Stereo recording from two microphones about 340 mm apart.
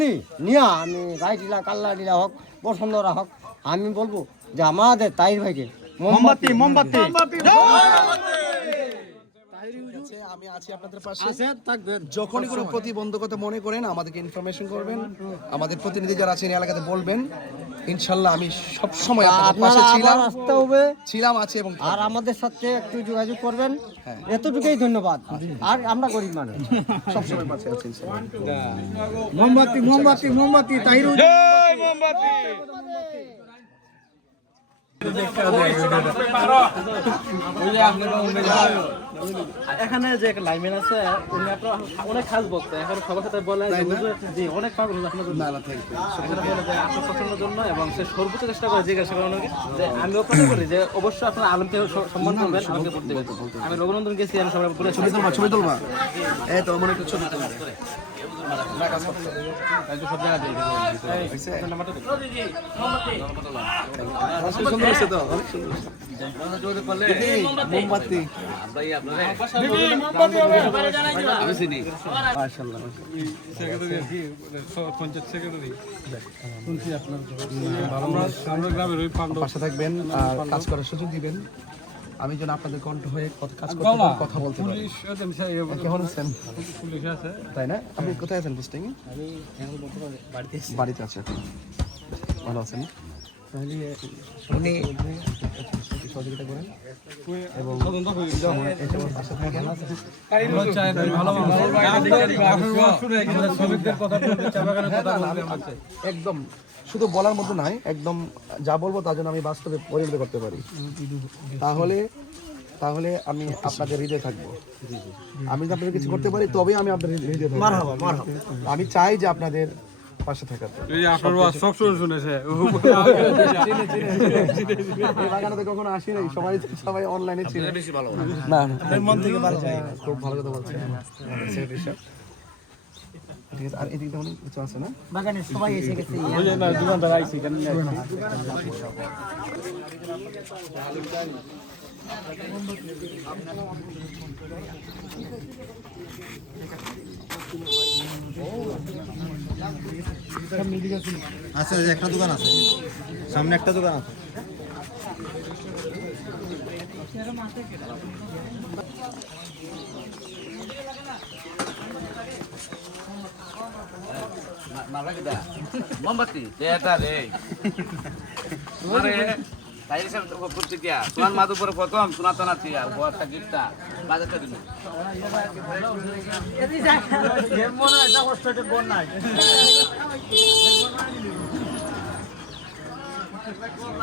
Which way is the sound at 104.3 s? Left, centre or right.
Centre.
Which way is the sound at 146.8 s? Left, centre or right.
Centre.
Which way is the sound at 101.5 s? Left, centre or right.
Left.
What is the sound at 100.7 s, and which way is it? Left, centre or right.
Speech, centre.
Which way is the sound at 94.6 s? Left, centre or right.
Left.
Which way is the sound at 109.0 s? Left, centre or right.
Centre.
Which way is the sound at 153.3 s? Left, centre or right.
Left.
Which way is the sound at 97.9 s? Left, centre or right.
Left.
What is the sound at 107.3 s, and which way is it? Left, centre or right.
Speech, centre.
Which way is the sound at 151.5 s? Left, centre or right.
Left.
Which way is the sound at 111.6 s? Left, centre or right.
Centre.